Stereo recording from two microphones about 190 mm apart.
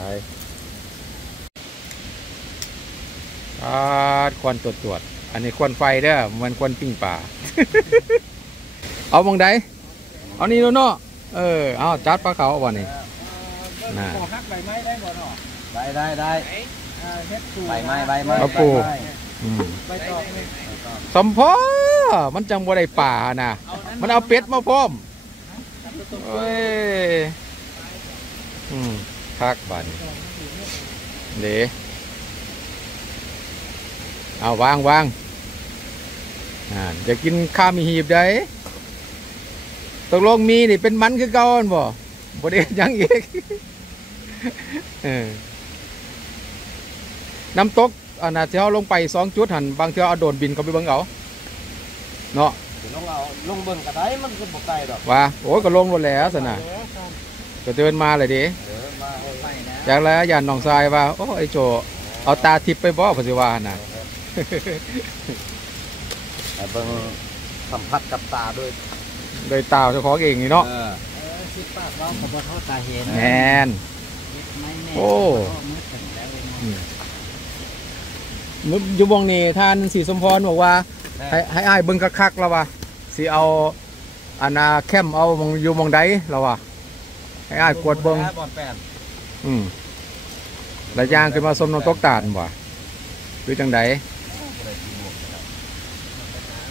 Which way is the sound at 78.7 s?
30° left (ahead or behind).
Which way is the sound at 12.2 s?
10° right (ahead or behind).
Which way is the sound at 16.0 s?
5° right (ahead or behind).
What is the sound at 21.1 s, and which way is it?
Speech, 5° left (ahead or behind).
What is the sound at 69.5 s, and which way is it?
Speech, 10° left (ahead or behind).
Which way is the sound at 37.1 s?
Centre (ahead or behind).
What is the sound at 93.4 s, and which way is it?
Speech, 5° left (ahead or behind).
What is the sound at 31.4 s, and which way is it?
Speech, centre (ahead or behind).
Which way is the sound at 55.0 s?
Centre (ahead or behind).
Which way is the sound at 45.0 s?
Centre (ahead or behind).